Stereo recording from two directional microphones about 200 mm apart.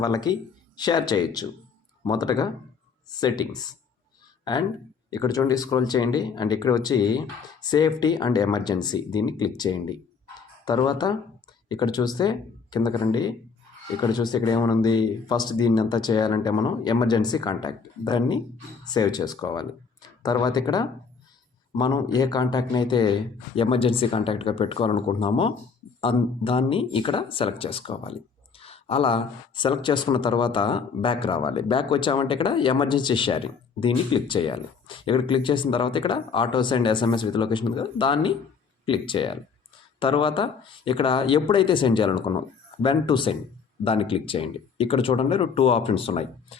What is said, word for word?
వాళ్ళకి షేర్ చేయొచ్చు. మొదటగా సెట్టింగ్స్, అండ్ ఇక్కడ చూడండి స్క్రోల్ చేయండి, అండ్ ఇక్కడ వచ్చి సేఫ్టీ అండ్ ఎమర్జెన్సీ దీన్ని క్లిక్ చేయండి. తర్వాత ఇక్కడ చూస్తే కిందకి రండి, ఇక్కడ చూస్తే ఇక్కడ ఏమనుంది, ఫస్ట్ దీన్ని అంతా చేయాలంటే మనం ఎమర్జెన్సీ కాంటాక్ట్ దాన్ని సేవ్ చేసుకోవాలి. తర్వాత ఇక్కడ మనం ఏ కాంటాక్ట్ని అయితే ఎమర్జెన్సీ కాంటాక్ట్గా పెట్టుకోవాలనుకుంటున్నామో దాన్ని ఇక్కడ సెలెక్ట్ చేసుకోవాలి. అలా సెలెక్ట్ చేసుకున్న తర్వాత బ్యాక్ రావాలి. బ్యాక్ వచ్చామంటే ఇక్కడ ఎమర్జెన్సీ షేరింగ్ దీన్ని క్లిక్ చేయాలి. ఇక్కడ క్లిక్ చేసిన తర్వాత ఇక్కడ auto send SMS with location ఉంది కదా, దాన్ని క్లిక్ చేయాలి. తర్వాత ఇక్కడ ఎప్పుడైతే సెండ్ చేయాలనుకున్నాం వెన్ టు సెండ్ దాన్ని క్లిక్ చేయండి. ఇక్కడ చూడండి టూ ఆప్షన్స్ ఉన్నాయి.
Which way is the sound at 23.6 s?
25° left (ahead or behind).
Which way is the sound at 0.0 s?
20° left (ahead or behind).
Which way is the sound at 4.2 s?
20° left (ahead or behind).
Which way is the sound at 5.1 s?
20° left (ahead or behind).